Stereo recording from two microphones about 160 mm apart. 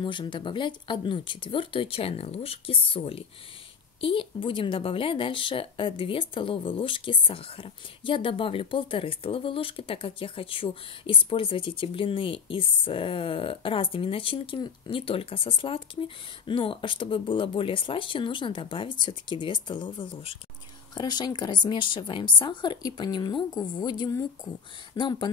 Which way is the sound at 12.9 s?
35° left (ahead or behind).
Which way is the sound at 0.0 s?
30° left (ahead or behind).